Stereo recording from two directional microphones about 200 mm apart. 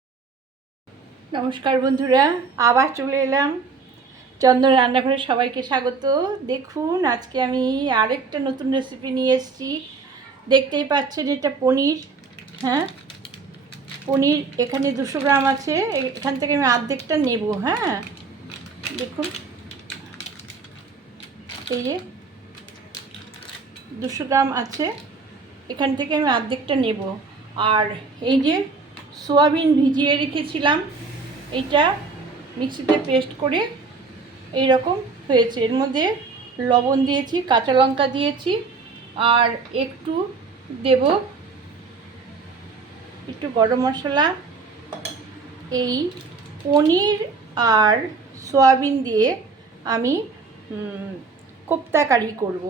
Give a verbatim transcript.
নমস্কার বন্ধুরা, আবার চলে এলাম চন্দন রান্নাঘরে। সবাইকে স্বাগত। দেখুন আজকে আমি আরেকটা নতুন রেসিপি নিয়ে এসেছি। দেখতেই পাচ্ছেন এটা পনির। হ্যাঁ, পনির এখানে দুশো গ্রাম আছে। এখান থেকে আমি অর্ধেকটা নেব। হ্যাঁ, দেখুন এই যে দুশো গ্রাম আছে, এখান থেকে আমি অর্ধেকটা নেব। আর এই যে সোয়াবিন ভিজিয়ে রেখেছিলাম, এইটা মিক্সিতে পেস্ট করে এই রকম হয়েছে। এর মধ্যে লবণ দিয়েছি, কাঁচা লঙ্কা দিয়েছি, আর একটু দেব একটু গরম মশলা। এই পনির আর সোয়াবিন দিয়ে আমি কোপ্তা কারি করব।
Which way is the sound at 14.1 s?
15° right (ahead or behind).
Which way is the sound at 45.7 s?
20° right (ahead or behind).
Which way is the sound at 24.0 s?
15° right (ahead or behind).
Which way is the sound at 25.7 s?
20° right (ahead or behind).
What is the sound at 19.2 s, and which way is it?
Speech, 15° right (ahead or behind).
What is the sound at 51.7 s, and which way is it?
A woman's voice, 10° right (ahead or behind).